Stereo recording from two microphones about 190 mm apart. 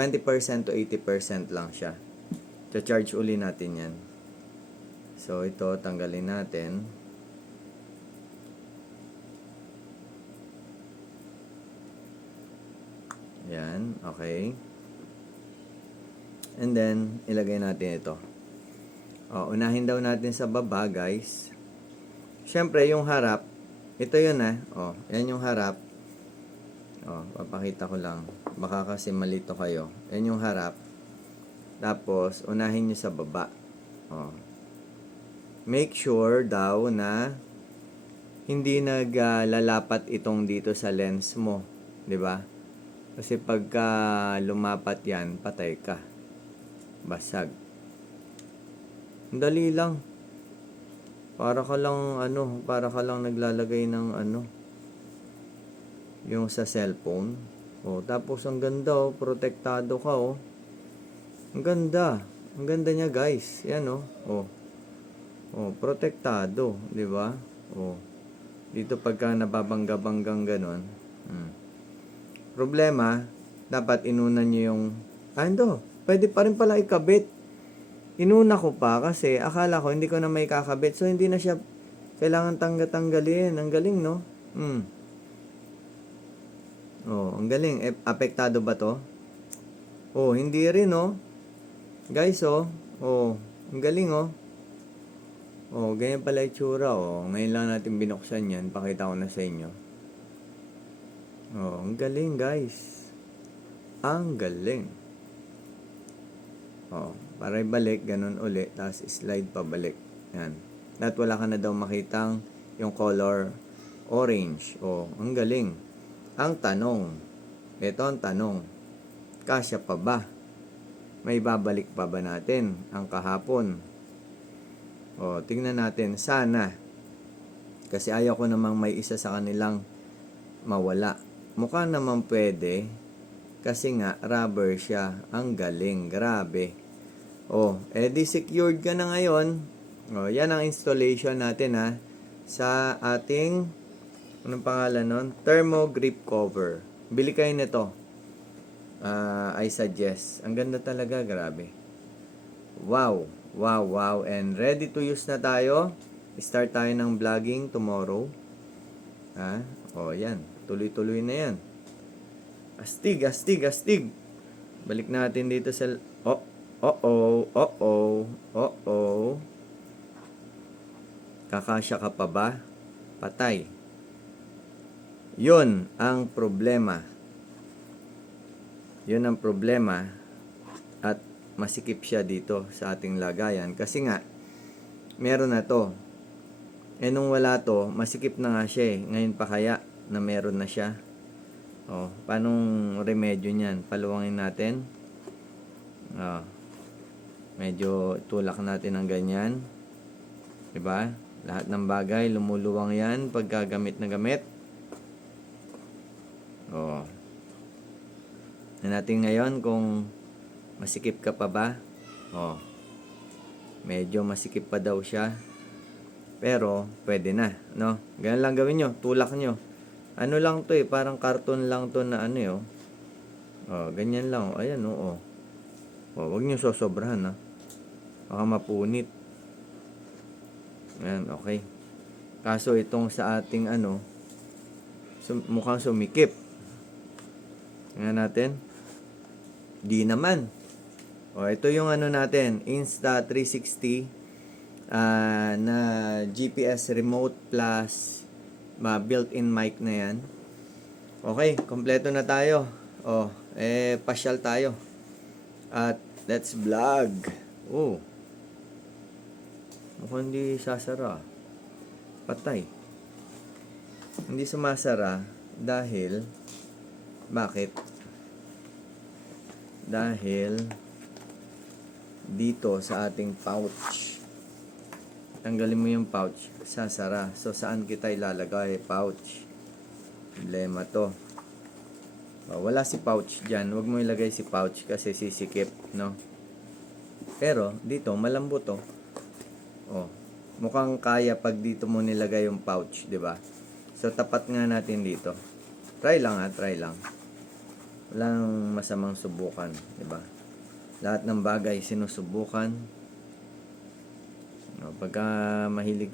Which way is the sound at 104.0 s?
15° left (ahead or behind).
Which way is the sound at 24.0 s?
15° left (ahead or behind).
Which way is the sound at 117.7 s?
15° left (ahead or behind).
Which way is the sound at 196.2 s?
5° left (ahead or behind).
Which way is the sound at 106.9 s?
10° left (ahead or behind).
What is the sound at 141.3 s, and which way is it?
Speech, 15° left (ahead or behind).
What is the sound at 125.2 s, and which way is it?
Speech, 15° left (ahead or behind).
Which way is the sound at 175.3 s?
10° left (ahead or behind).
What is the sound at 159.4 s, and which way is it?
Speech, 15° left (ahead or behind).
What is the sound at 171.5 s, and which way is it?
Speech, 10° left (ahead or behind).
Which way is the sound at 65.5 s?
10° left (ahead or behind).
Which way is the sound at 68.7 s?
10° left (ahead or behind).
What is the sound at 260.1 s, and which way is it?
Speech, centre (ahead or behind).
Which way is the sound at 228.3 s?
10° left (ahead or behind).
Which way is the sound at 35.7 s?
15° left (ahead or behind).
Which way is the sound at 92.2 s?
15° left (ahead or behind).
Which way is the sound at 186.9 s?
10° left (ahead or behind).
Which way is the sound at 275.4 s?
10° left (ahead or behind).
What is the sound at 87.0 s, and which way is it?
Speech, 15° left (ahead or behind).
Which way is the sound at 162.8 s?
10° left (ahead or behind).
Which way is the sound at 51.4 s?
10° left (ahead or behind).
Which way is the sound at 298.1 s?
10° left (ahead or behind).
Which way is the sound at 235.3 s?
10° left (ahead or behind).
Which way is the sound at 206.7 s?
5° left (ahead or behind).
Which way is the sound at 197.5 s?
5° left (ahead or behind).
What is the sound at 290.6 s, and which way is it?
Speech, 10° left (ahead or behind).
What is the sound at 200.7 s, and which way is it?
Speech, 5° left (ahead or behind).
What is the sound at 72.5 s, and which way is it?
Speech, 15° left (ahead or behind).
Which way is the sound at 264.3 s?
15° left (ahead or behind).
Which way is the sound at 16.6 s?
15° left (ahead or behind).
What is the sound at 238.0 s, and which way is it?
Speech, 10° left (ahead or behind).